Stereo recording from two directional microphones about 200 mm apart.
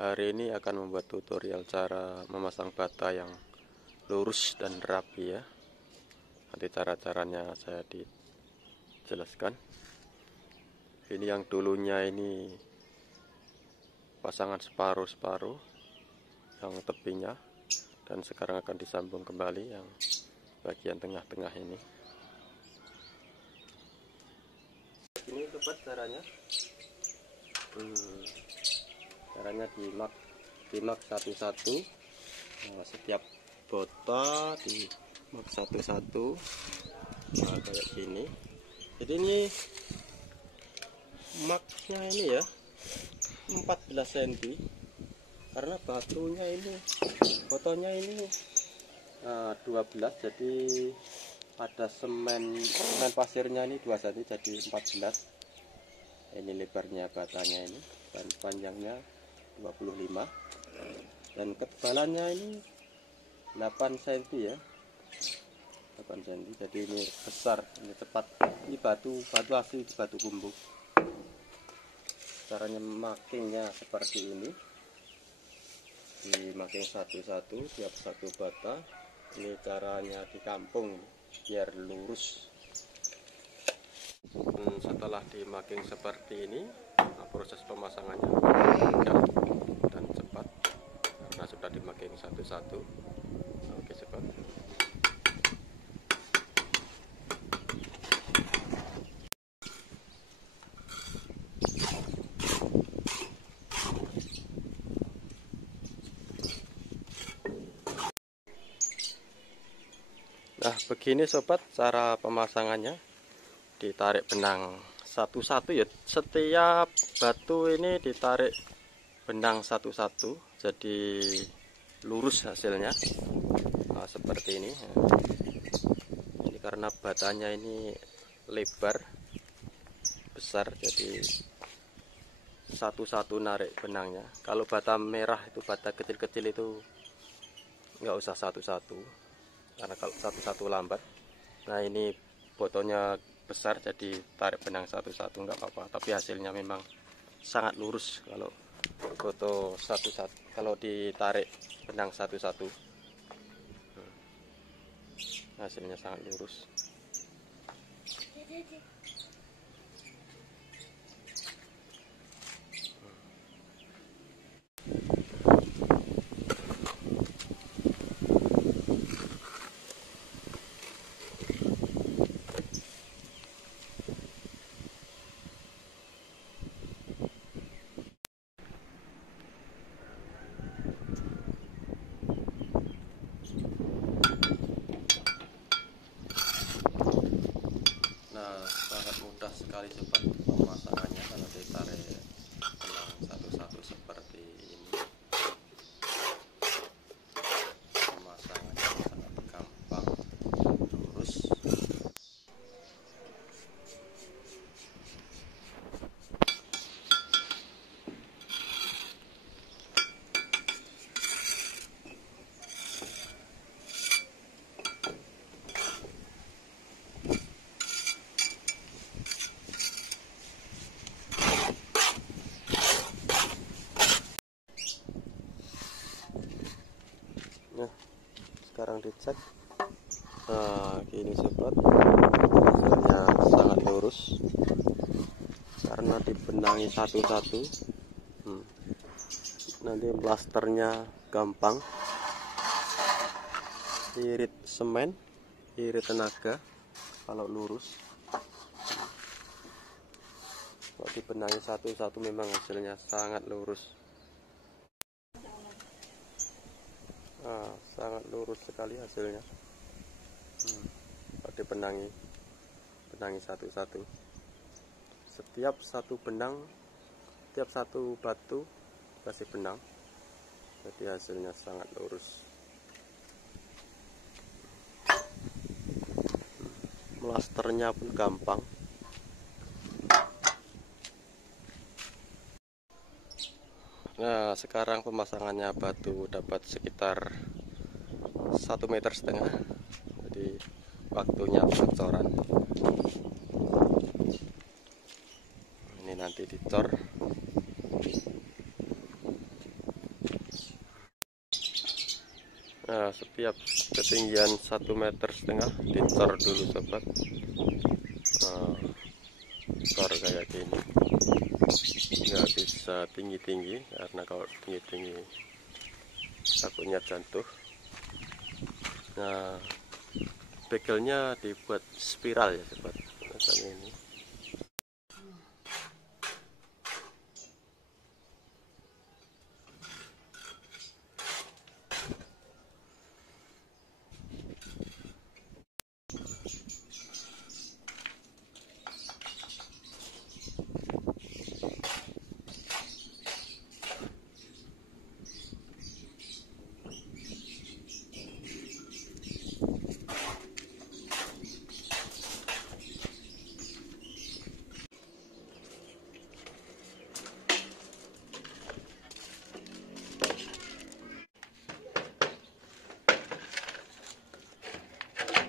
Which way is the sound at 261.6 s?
15° left (ahead or behind).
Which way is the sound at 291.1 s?
5° right (ahead or behind).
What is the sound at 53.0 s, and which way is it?
Speech, 30° right (ahead or behind).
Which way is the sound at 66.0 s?
30° right (ahead or behind).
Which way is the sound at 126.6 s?
Centre (ahead or behind).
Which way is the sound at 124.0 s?
5° left (ahead or behind).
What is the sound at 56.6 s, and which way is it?
Speech, 35° right (ahead or behind).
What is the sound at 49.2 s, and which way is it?
Speech, 20° right (ahead or behind).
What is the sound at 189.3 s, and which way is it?
Speech, centre (ahead or behind).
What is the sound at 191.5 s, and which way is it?
Snake, centre (ahead or behind).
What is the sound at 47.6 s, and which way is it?
Speech, 35° right (ahead or behind).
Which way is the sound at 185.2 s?
20° left (ahead or behind).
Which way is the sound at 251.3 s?
15° left (ahead or behind).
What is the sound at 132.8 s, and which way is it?
Speech, 10° left (ahead or behind).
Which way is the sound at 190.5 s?
Centre (ahead or behind).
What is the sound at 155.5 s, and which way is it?
Speech, 5° left (ahead or behind).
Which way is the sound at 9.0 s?
10° left (ahead or behind).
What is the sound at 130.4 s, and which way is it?
Speech, centre (ahead or behind).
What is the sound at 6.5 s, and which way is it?
Speech, 5° left (ahead or behind).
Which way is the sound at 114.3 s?
Centre (ahead or behind).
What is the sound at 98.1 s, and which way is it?
Mechanisms, 30° left (ahead or behind).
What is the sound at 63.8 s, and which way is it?
Speech, 30° right (ahead or behind).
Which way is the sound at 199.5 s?
Centre (ahead or behind).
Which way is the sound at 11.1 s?
5° left (ahead or behind).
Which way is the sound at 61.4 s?
35° right (ahead or behind).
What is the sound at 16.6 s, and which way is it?
Speech, 10° left (ahead or behind).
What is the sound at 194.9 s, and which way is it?
Filing, 15° left (ahead or behind).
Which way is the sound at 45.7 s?
25° right (ahead or behind).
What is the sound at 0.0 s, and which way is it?
Speech, centre (ahead or behind).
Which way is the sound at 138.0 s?
10° left (ahead or behind).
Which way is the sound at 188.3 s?
Centre (ahead or behind).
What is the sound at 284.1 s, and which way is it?
Speech, centre (ahead or behind).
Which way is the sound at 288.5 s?
Centre (ahead or behind).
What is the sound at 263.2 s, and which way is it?
Speech, 15° left (ahead or behind).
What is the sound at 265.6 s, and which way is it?
Speech, 15° left (ahead or behind).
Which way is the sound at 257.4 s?
15° left (ahead or behind).